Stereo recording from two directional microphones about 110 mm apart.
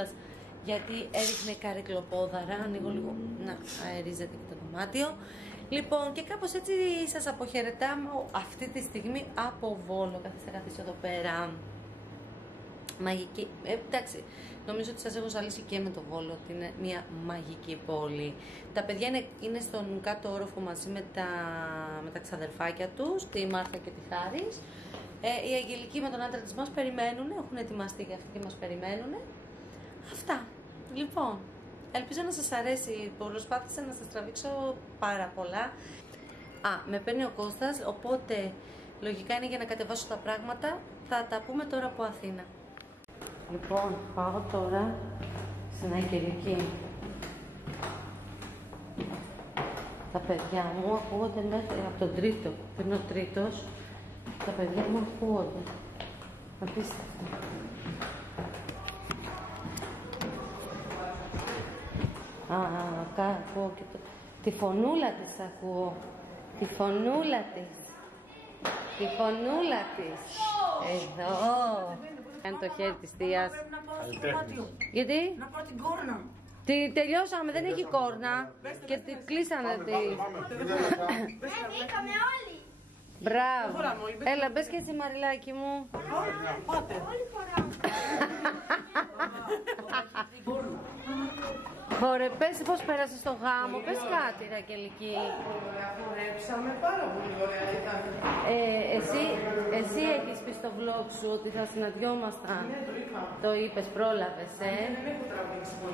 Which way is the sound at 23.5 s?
15° right (ahead or behind).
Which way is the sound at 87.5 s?
10° right (ahead or behind).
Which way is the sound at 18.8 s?
10° right (ahead or behind).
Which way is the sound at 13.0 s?
15° right (ahead or behind).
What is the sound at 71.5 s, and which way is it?
A man's voice, 15° left (ahead or behind).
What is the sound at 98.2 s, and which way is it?
A woman's voice, 15° right (ahead or behind).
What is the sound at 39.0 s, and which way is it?
A woman's voice, 5° left (ahead or behind).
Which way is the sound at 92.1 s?
15° right (ahead or behind).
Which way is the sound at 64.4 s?
15° right (ahead or behind).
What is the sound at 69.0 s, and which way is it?
A woman's voice, 15° right (ahead or behind).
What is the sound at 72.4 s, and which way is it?
A woman's voice, 10° right (ahead or behind).